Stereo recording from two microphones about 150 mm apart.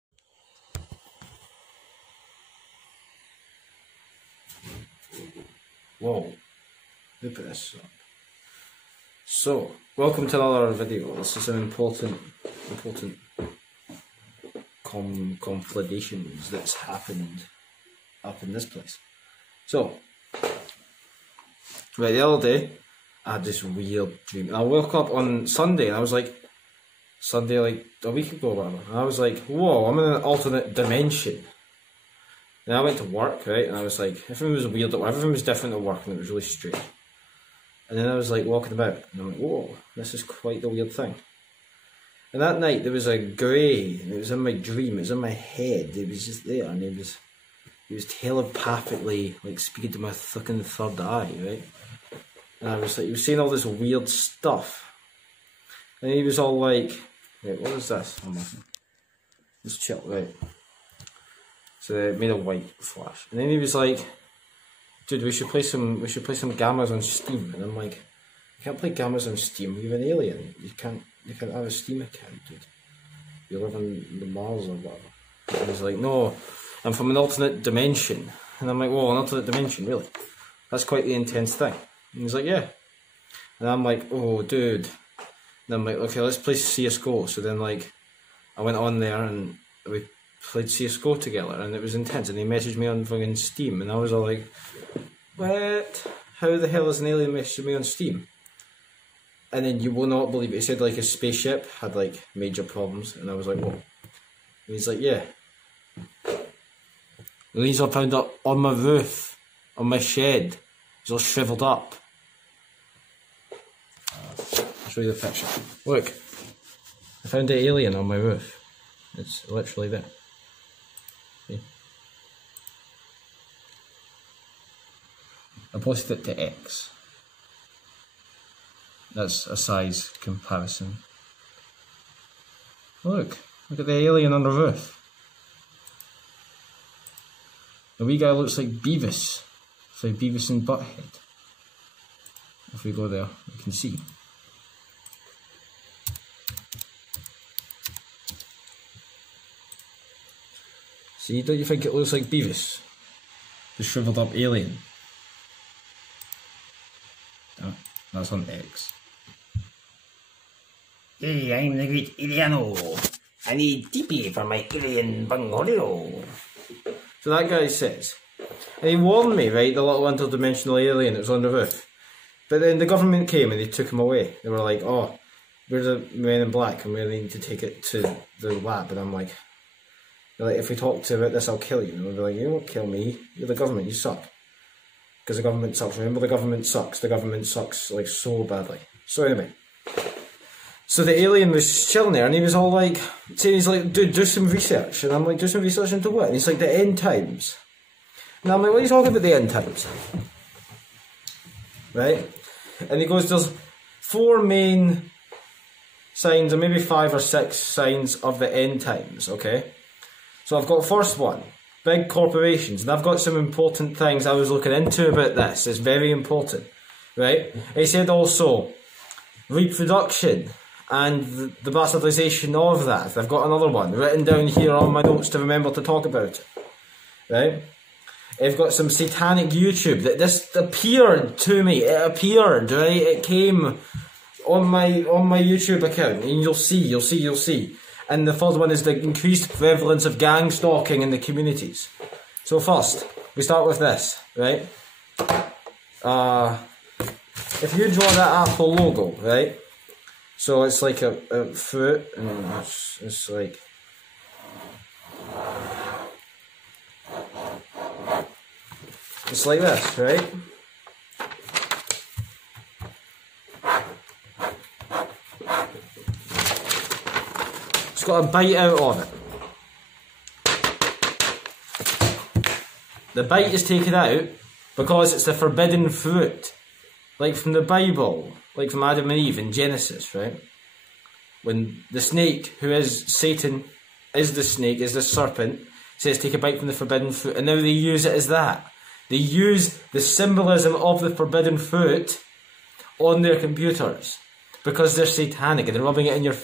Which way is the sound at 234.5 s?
10° left (ahead or behind).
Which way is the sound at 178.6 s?
10° right (ahead or behind).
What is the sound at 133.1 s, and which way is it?
Speech, 5° left (ahead or behind).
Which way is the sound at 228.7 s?
10° left (ahead or behind).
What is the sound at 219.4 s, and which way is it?
A man's voice, 10° left (ahead or behind).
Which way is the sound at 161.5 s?
5° right (ahead or behind).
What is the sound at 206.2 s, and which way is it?
A man's voice, 10° left (ahead or behind).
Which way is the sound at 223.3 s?
10° right (ahead or behind).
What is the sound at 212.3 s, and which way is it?
A man's voice, 10° left (ahead or behind).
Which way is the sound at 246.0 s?
15° left (ahead or behind).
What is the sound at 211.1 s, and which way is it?
Speech, 10° right (ahead or behind).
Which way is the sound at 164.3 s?
20° left (ahead or behind).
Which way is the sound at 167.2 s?
10° left (ahead or behind).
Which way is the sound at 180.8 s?
5° left (ahead or behind).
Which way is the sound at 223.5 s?
15° left (ahead or behind).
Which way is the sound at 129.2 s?
5° left (ahead or behind).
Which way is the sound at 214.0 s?
10° left (ahead or behind).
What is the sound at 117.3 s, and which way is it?
Speech, 5° left (ahead or behind).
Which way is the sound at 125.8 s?
5° left (ahead or behind).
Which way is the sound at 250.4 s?
10° left (ahead or behind).